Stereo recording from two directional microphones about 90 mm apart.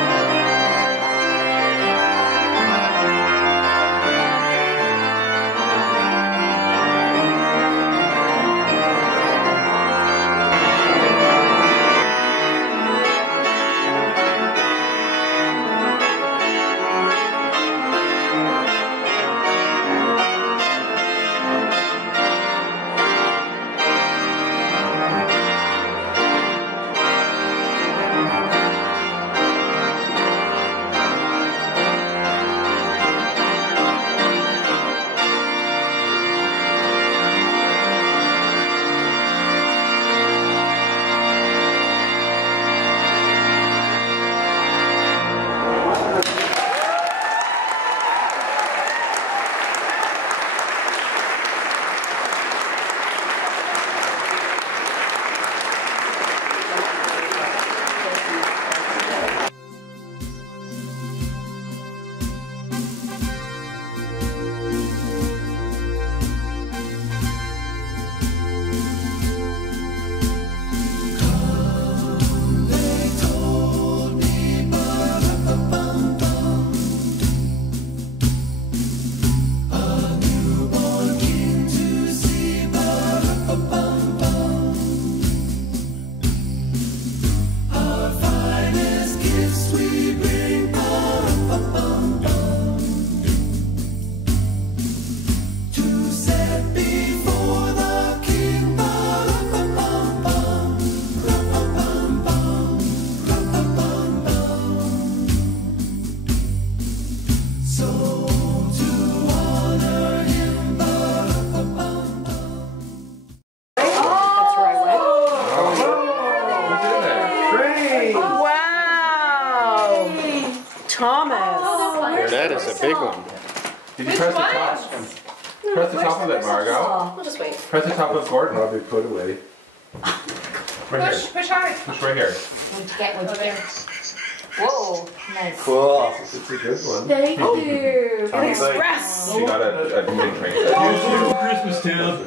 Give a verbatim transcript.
That is a big one. Did you press the top? Press the top of it, Margot. We'll just wait. Press the top of Gordon. Probably put away. Right push, here. push hard. Push right here. What'd you get? What'd you get? Whoa, nice. Cool. It's a good one. Thank you. Express. She got a, a big drink. Christmas too.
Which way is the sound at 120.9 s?
15° left (ahead or behind).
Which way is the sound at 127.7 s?
30° right (ahead or behind).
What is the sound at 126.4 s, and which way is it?
A man's voice, 20° right (ahead or behind).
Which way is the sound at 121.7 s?
25° right (ahead or behind).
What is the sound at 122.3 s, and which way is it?
Speech, 10° right (ahead or behind).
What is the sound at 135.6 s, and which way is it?
A man's voice, 25° right (ahead or behind).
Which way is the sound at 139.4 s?
30° right (ahead or behind).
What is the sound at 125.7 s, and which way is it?
Speech, 35° right (ahead or behind).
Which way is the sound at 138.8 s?
20° left (ahead or behind).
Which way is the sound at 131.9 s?
30° right (ahead or behind).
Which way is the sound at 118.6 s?
20° left (ahead or behind).